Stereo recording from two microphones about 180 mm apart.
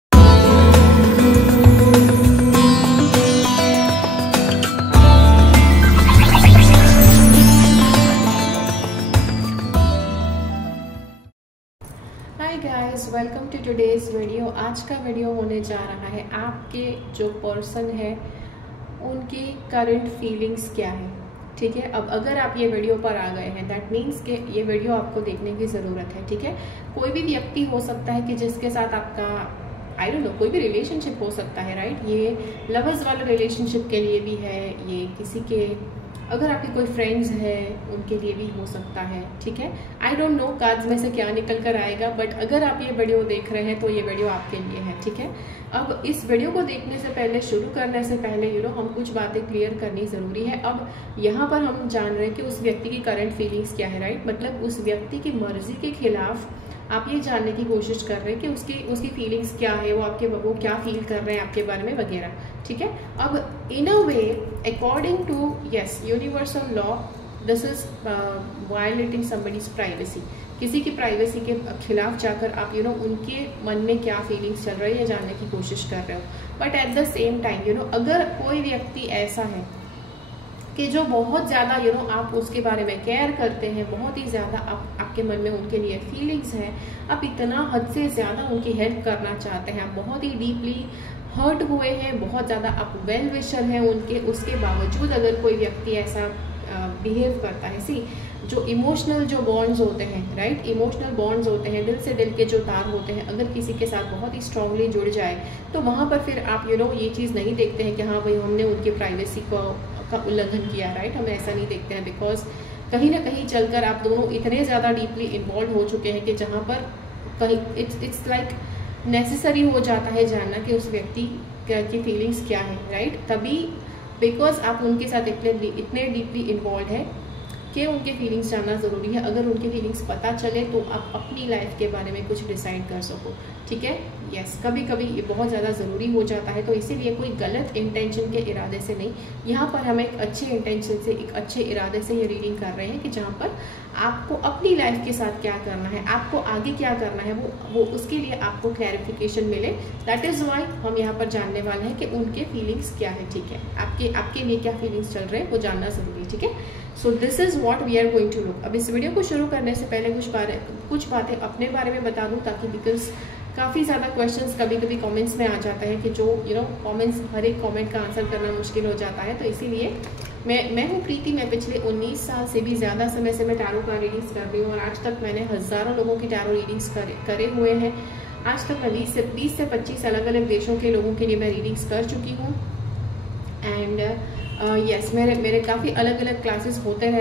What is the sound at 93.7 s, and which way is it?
A man's voice, 45° right (ahead or behind).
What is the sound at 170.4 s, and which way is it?
A woman's voice, 45° right (ahead or behind).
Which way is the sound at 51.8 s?
50° right (ahead or behind).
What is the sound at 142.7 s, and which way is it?
A woman's voice, 45° right (ahead or behind).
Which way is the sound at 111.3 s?
50° right (ahead or behind).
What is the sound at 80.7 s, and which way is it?
A woman's voice, 45° right (ahead or behind).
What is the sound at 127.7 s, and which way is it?
A woman's voice, 55° right (ahead or behind).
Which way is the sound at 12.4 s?
50° right (ahead or behind).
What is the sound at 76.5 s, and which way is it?
A woman's voice, 50° right (ahead or behind).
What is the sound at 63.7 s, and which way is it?
A woman's voice, 50° right (ahead or behind).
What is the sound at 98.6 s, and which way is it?
A man's voice, 50° right (ahead or behind).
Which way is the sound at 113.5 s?
50° right (ahead or behind).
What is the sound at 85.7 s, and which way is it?
A woman's voice, 50° right (ahead or behind).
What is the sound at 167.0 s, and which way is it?
A woman's voice, 50° right (ahead or behind).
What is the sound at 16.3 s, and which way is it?
A woman's voice, 50° right (ahead or behind).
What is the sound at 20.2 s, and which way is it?
A woman's voice, 45° right (ahead or behind).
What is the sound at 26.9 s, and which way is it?
A woman's voice, 45° right (ahead or behind).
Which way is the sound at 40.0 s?
50° right (ahead or behind).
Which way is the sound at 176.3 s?
50° right (ahead or behind).